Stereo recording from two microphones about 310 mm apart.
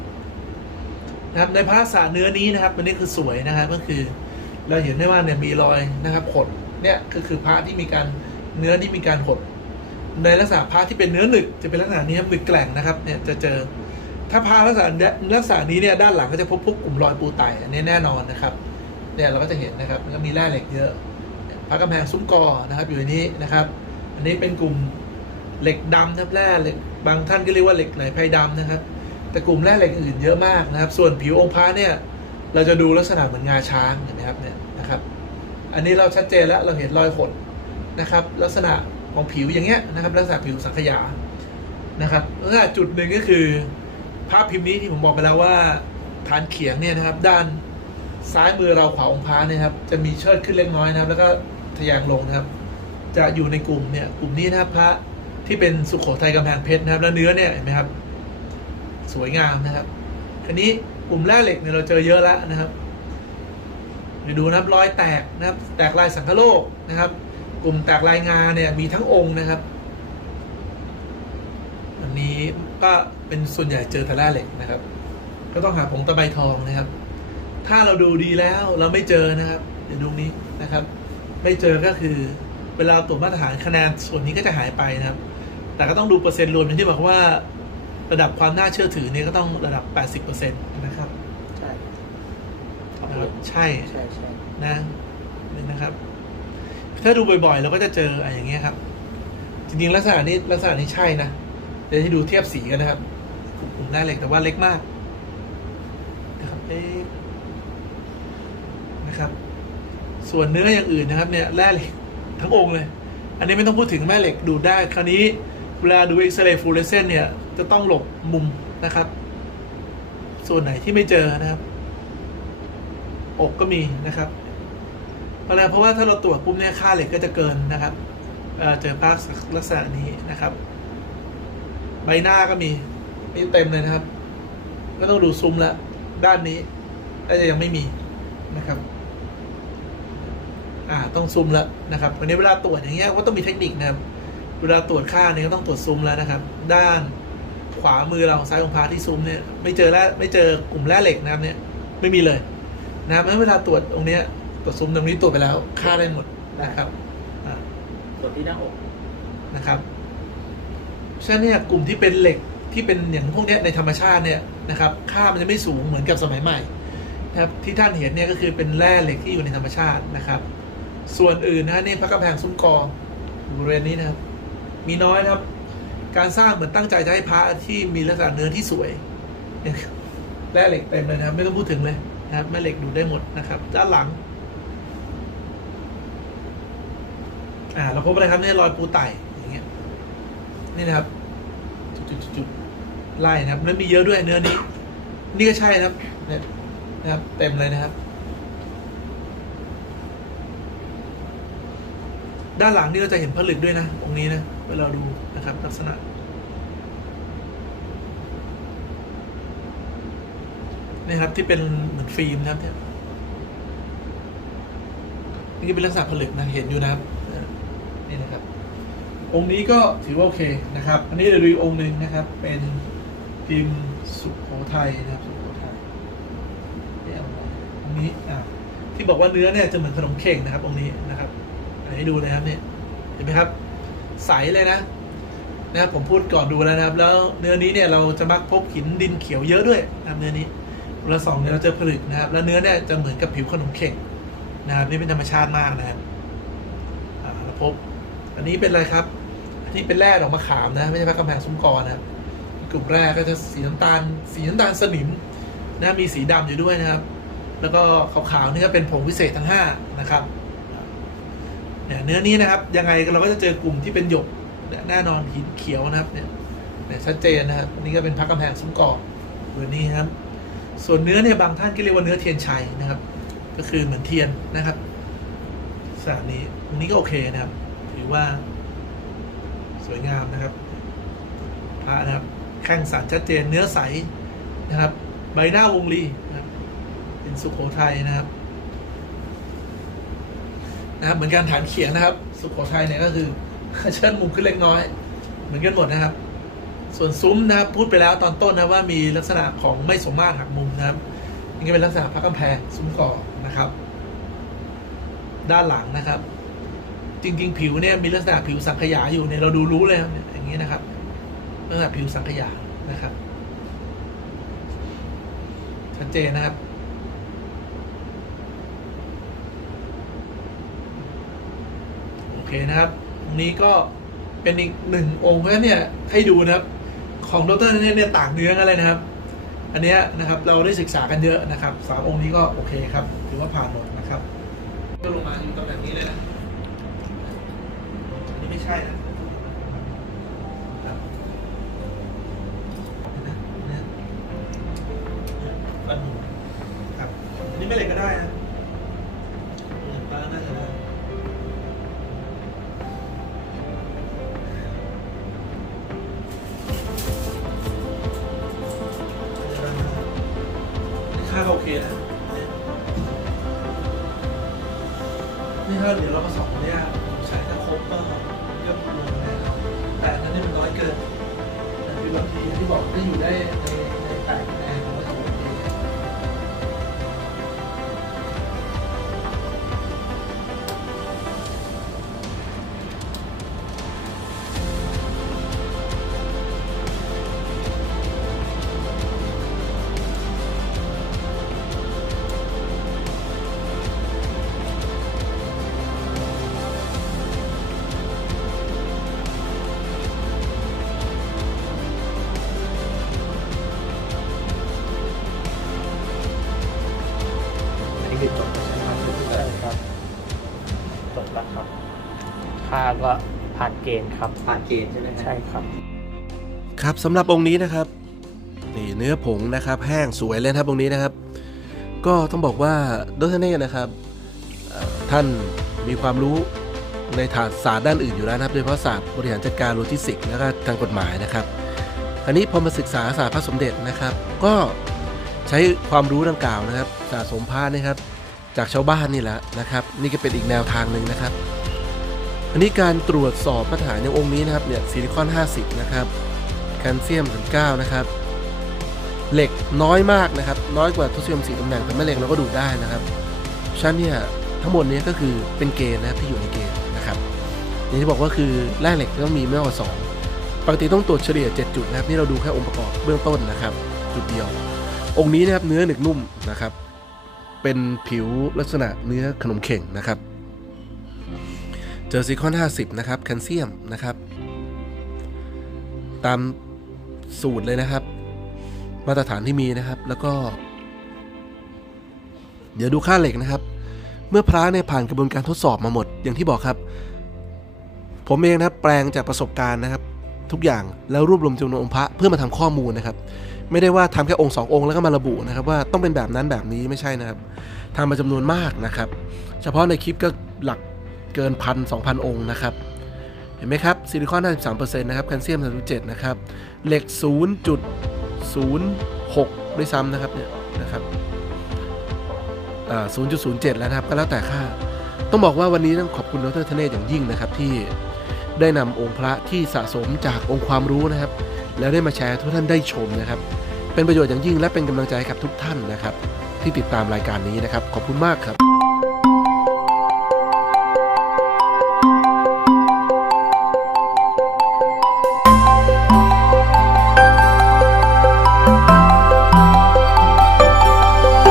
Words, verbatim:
นะครับในพระสระเนื้อนี้นะครับอันนี้คือสวยนะครับก็คือเราเห็นได้ว่าเนี่ยมีรอยนะครับขดเนี่ยก็คือพระที่มีการเนื้อที่มีการขดในลักษณะพระที่เป็นเนื้อหนึกจะเป็นลักษณะนี้ครับหนึกแกร่งนะครับเนี่ยจะเจอถ้าพระลักษณะลักษณะนี้เนี่ยด้านหลังก็จะพบพวกกลุ่มรอยปูไต่อันนี้แน่นอนนะครับเนี่ยเราก็จะเห็นนะครับแล้วมีแร่เหล็กเยอะพระกำแพงซุ้มกอนะครับอยู่ในนี้นะครับอันนี้เป็นกลุ่มเหล็กดำทับแร่เหล็กบางท่านก็เรียกว่าเหล็กไหลไพดำนะครับแต่กลุ่มแร่เหล็กอื่นเยอะมากนะครับส่วนผิวองค์พระเนี่ยเราจะดูลักษณะเหมือนงาช้างเห็นไหมครับเนี่ยนะครับอันนี้เราชัดเจนแล้วเราเห็นรอยขดนะครับลักษณะของผิวอย่างเงี้ยนะครับลักษณะผิวสังขยานะครับแล้วจุดหนึ่งก็คือภาพพิมพ์นี้ที่ผมบอกไปแล้วว่าฐานเขียงเนี่ยนะครับด้านซ้ายมือเราขวาองค์พระเนี่ยครับจะมีเชิดขึ้นเล็กน้อยนะครับแล้วก็ทะแยงลงนะครับจะอยู่ในกลุ่มเนี่ยกลุ่มนี้นะครับพระที่เป็นสุโขทัยกำแพงเพชรนะครับแล้วเนื้อเนี่ยเห็นไหมครับสวยงามนะครับอันนี้กลุ่มแร่เหล็กเนี่ยเราเจอเยอะแล้วนะครับเดี๋ยวดูนะครับรอยแตกนะครับแตกลายสังคโลกนะครับกลุ่มแตกลายงาเนี่ยมีทั้งองค์นะครับอันนี้ก็เป็นส่วนใหญ่เจอแต่แร่เหล็กนะครับก็ต้องหาผงตะไบทองนะครับถ้าเราดูดีแล้วเราไม่เจอนะครับเดี๋ยวดูนี้นะครับไม่เจอก็คือเวลาตรวจมาตรฐานคะแนนส่วนนี้ก็จะหายไปนะครับแต่ก็ต้องดูเปอร์เซ็นต์รวมอย่างที่บอกว่าระดับความน่าเชื่อถือเนี่ยก็ต้องระดับ แปดสิบเปอร์เซ็นต์ นะครับใช่นะครับใช่ใช่ใช่นะนี่นะครับถ้าดูบ่อยๆเราก็จะเจออะไรอย่างเงี้ยครับจริงๆลักษณะนี้ลักษณะนี้ใช่นะเดี๋ยวให้ดูเทียบสีกันนะครับกลุ่มแร่เหล็กแต่ว่าเล็กมากนะครับเล็กนะครับส่วนเนื้ออย่างอื่นนะครับเนี่ยแร่เหล็กทั้งองค์เลยอันนี้ไม่ต้องพูดถึงแม่เหล็กดูได้คราวนี้เวลาดูเอ็กซเรย์ฟลูออเรสเซนต์เนี่ยจะต้องหลบมุมนะครับส่วนไหนที่ไม่เจอนะครับอกก็มีนะครับเพราะอะไรเพราะว่าถ้าเราตรวจปุ๊บเนี่ยค่าเหล็กก็จะเกินนะครับเจอภาพลักษณะนี้นะครับใบหน้าก็มีนี่เต็มเลยนะครับก็ต้องดูซูมแล้วด้านนี้ก็จะยังไม่มีนะครับอ่าต้องซูมแล้วนะครับวันนี้เวลาตรวจอย่างเงี้ยก็ต้องมีเทคนิคนะครับเวลาตรวจค่าเนี่ยก็ต้องตรวจซูมแล้วนะครับด้านขวามือเราซ้ายของพาที่ซูมเนี่ยไม่เจอแล้วไม่เจอกลุ่มแร่เหล็กนะครับเนี่ยไม่มีเลยนะครับเวลาตรวจตรงเนี้ยตรวจซูมตรงนี้ตรวจไปแล้วค่าได้หมดนะครับอ่าตรวจที่หน้าอกนะครับฉะนั้นเนี่ยกลุ่มที่เป็นเหล็กที่เป็นอย่างพวกนี้ในธรรมชาติเนี่ยนะครับค่ามันจะไม่สูงเหมือนกับสมัยใหม่นะครับที่ท่านเห็นเนี่ยก็คือเป็นแร่เหล็กที่อยู่ในธรรมชาตินะครับส่วนอื่นนะนี่พระกำแพงซุ้มกอบริเวณนี้นะครับมีน้อยนะครับการสร้างเหมือนตั้งใจจะให้พระที่มีลักษณะเนื้อที่สวยแร่เหล็กเต็มเลยนะครับไม่ต้องพูดถึงเลยนะครับแม่เหล็กดูได้หมดนะครับด้านหลังอ่าเราพบอะไรครับนี่รอยปูไต่อย่างเงี้ยนี่นะครับจุดๆๆไล่นะครับแล้วมีเยอะด้วยเนื้อนี้นี่ก็ใช่นะครับเนี่ยนะครับเต็มเลยนะครับด้านหลังนี่เราจะเห็นผลึกด้วยนะตรงนี้นะเวลาดูนะครับลักษณะนี่ครับที่เป็นเหมือนฟิล์มนะครับเนี่ยนี่เป็นลักษณะผลึกนะเห็นอยู่นะครับนี่นะครับองค์นี้ก็ถือว่าโอเคนะครับอันนี้เราดูองค์หนึ่งนะครับเป็นพิมพ์สุโขทัยนะครับสุโขทัยนี่องค์นี้อ่าที่บอกว่าเนื้อเนี่ยจะเหมือนขนมเข่งนะครับองค์นี้นะครับให้ดูนะครับเนี่ยเห็นไหมครับใสเลยนะนะครับผมพูดก่อนดูแล้วนะครับแล้วเนื้อนี้เนี่ยเราจะมักพบหินดินเขียวเยอะด้วยนะครับเนื้อนี้เราสองเนี่ยเราเจอผลึกนะครับแล้วเนื้อเนี่ยจะเหมือนกับผิวขนมเข่งนะครับนี่เป็นธรรมชาติมากนะครับเราพบอันนี้เป็นอะไรครับอันนี้เป็นแร่ดอกมะขามนะไม่ใช่พระกำแพงซุ้มกอนะครับกลุ่มแร่ก็จะสีน้ำตาลสีน้ำตาลสนิมนะมีสีดำอยู่ด้วยนะครับแล้วก็ขาวๆนี่ก็เป็นผงวิเศษทั้งห้านะครับเนื้อนี้นะครับยังไงเราก็จะเจอกลุ่มที่เป็นหยกแน่นอนหินเขียวนะครับเนี่ยชัดเจนนะครับอันนี้ก็เป็นพระกำแพงซุ้มกอตัวนี้ครับส่วนเนื้อเนี่ยบางท่านก็เรียกว่าเนื้อเทียนชัยนะครับก็คือเหมือนเทียนนะครับสารนี้อันนี้ก็โอเคนะครับถือว่าสวยงามนะครับพระนะครับแข้งสารชัดเจนเนื้อใสนะครับใบหน้าวงลีนะครับเป็นสุโขทัยนะครับ นะครับเหมือนการฐานเขียงนะครับสุโขทัยเนี่ยก็คือเชิดมุมขึ้นเล็กน้อยเหมือนกันหมดนะครับส่วนซุ้มนะครับพูดไปแล้วตอนต้นนะว่ามีลักษณะของไม่สมมาตรหักมุมนะครับนี่เป็นลักษณะพระกำแพงซุ้มก่อนะครับด้านหลังนะครับจริงๆผิวเนี่ยมีลักษณะผิวสังขยาอยู่เนี่ยเราดูรู้เลยอย่างนี้นะครับลักษณะผิวสังขยานะครับชัดเจนนะครับโอเคนะครับตรงนี้ก็เป็นอีกหนึ่งองค์เพราะเนี่ยให้ดูนะครับของดร.เนี่ยต่างเนื้อกันเลยนะครับอันนี้นะครับเราได้ศึกษากันเยอะนะครับสามองค์นี้ก็โอเคครับถือว่าผ่านหมดนะครับก็ลงมาอยู่ตำแหน่งนี้เลยนะนี่ไม่ใช่นะฟันหมูครับนี่ไม่เหล็กก็ได้นะเหล็กปลาน่าจะได้ค่าโอเคนะนี่ถ้าเดี๋ยวเราผสมเนี่ยใช้ถ้าครบก็เยอะลงนะครับแต่อันนี้มันน้อยเกินคือบางทีที่บอกได้อยู่ได้ในในแปดคะแนนของวัตถุดิบจบนะครับครับจบแล้วครับค่าก็ผ่านเกณฑ์ครับผ่านเกณฑ์ใช่ไหมใช่ครับครับสำหรับองค์นี้นะครับนี่เนื้อผงนะครับแห้งสวยเลยครับองค์นี้นะครับก็ต้องบอกว่าดร.เน่นะครับท่านมีความรู้ในศาสตร์ด้านอื่นอยู่แล้วนะครับโดยเฉพาะศาสตร์บริหารจัดการโลจิสติกส์และก็ทางกฎหมายนะครับอันนี้พอมาศึกษาศาสตร์พระสมเด็จนะครับก็ใช้ความรู้ดังกล่าวนะครับสะสมพระนะครับจากชาวบ้านนี่แหละนะครับนี่ก็เป็นอีกแนวทางหนึ่งนะครับอันนี้การตรวจสอบพระฐานในองค์นี้นะครับเนี่ยซิลิคอนห้าสิบนะครับแคลเซียมถึงเก้านะครับเหล็กน้อยมากนะครับน้อยกว่าทศนิยมสี่ตำแหน่งแต่แม่เหล็กเราก็ดูได้นะครับฉะนั้นเนี่ยทั้งหมดนี้ก็คือเป็นเกณฑ์นะที่อยู่ในเกณฑ์นะครับอย่างที่บอกว่าคือแร่เหล็กต้องมีไม่มากกว่าสองปกติต้องตรวจเฉลี่ยเจ็ดจุดนะครับนี่เราดูแค่องค์ประกอบเบื้องต้นนะครับจุดเดียวองค์นี้นะครับเนื้อหนึบนุ่มนะครับเป็นผิวลักษณะเนื้อขนมเข่งนะครับเจอซิลิคอนห้าสิบนะครับแคลเซียมนะครับตามสูตรเลยนะครับมาตรฐานที่มีนะครับแล้วก็เดี๋ยวดูค่าเหล็กนะครับเมื่อพระเนี่ยผ่านกระบวนการทดสอบมาหมดอย่างที่บอกครับผมเองนะครับแปลงจากประสบการณ์นะครับทุกอย่างแล้วรวบรวมจำนวนองค์พระเพื่อมาทำข้อมูลนะครับไม่ได้ว่าทำแค่องค์สององค์แล้วก็มาระบุนะครับว่าต้องเป็นแบบนั้นแบบนี้ไม่ใช่นะครับทำมาจำนวนมากนะครับเฉพาะในคลิปก็หลักเกินพันสองพันองค์นะครับเห็นไหมครับซิลิคอนห้าสิบสามเปอร์เซ็นต์นะครับแคลเซียมสามสิบเจ็ดนะครับเหล็ก ศูนย์จุดศูนย์หก ด้วยซ้ำนะครับเนี่ยนะครับอ่า ศูนย์จุดศูนย์เจ็ด แล้วนะครับก็แล้วแต่ค่าต้องบอกว่าวันนี้ต้องขอบคุณดร.ธเนศอย่างยิ่งนะครับที่ได้นำองค์พระที่สะสมจากองค์ความรู้นะครับแล้วได้มาแชร์ทุกท่านได้ชมนะครับเป็นประโยชน์อย่างยิ่งและเป็นกำลังใจกับทุกท่านนะครับที่ติดตามรายการนี้นะครับขอบคุณมากครับ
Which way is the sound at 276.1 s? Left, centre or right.
Left.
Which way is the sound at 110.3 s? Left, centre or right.
Left.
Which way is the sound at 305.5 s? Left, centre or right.
Left.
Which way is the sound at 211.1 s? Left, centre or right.
Left.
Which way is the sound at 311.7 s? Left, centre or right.
Left.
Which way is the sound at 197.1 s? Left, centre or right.
Left.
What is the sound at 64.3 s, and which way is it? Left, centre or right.
A man's voice, left.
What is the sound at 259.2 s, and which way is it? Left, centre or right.
Speech, left.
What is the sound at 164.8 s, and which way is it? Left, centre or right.
Speech, left.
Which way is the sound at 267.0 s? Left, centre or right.
Left.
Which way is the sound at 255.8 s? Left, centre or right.
Left.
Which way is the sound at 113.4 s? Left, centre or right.
Left.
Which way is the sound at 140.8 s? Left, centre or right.
Left.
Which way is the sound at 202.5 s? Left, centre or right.
Left.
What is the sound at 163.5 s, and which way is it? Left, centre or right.
A man's voice, left.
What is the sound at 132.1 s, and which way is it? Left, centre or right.
A man's voice, left.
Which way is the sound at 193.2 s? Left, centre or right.
Left.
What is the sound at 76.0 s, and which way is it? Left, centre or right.
A man's voice, left.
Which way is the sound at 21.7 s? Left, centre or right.
Left.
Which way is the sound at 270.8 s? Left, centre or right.
Left.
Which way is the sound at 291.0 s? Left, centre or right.
Left.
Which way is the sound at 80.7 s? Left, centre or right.
Left.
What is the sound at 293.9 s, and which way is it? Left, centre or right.
Speech, left.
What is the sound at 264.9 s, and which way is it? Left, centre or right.
Speech, left.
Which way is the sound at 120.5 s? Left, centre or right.
Left.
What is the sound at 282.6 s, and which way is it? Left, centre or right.
Speech, left.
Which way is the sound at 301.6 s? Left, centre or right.
Left.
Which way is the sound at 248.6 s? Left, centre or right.
Left.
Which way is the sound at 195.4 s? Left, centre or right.
Left.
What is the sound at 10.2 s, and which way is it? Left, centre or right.
Speech, left.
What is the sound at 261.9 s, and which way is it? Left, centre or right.
Speech, left.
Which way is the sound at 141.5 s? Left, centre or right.
Left.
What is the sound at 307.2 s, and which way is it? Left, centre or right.
Speech, left.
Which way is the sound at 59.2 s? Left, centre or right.
Left.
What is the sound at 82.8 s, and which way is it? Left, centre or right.
A man's voice, left.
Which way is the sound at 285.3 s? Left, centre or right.
Left.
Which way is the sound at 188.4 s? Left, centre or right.
Left.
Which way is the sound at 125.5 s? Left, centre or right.
Left.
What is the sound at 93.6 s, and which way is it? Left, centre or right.
A man's voice, left.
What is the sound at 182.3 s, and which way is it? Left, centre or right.
Speech, left.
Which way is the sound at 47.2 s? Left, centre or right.
Left.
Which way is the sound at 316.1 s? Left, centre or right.
Left.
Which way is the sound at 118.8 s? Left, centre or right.
Left.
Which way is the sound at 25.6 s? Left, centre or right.
Left.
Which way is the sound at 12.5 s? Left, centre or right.
Left.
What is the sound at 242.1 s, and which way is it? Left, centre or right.
Speech, left.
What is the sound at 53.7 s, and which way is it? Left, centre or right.
A man's voice, left.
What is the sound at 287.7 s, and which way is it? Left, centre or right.
Speech, left.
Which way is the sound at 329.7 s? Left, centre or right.
Left.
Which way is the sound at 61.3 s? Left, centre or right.
Left.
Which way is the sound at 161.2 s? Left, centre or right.
Left.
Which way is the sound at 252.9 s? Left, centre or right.
Left.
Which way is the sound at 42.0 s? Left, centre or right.
Left.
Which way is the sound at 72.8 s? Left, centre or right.
Left.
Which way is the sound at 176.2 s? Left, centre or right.
Left.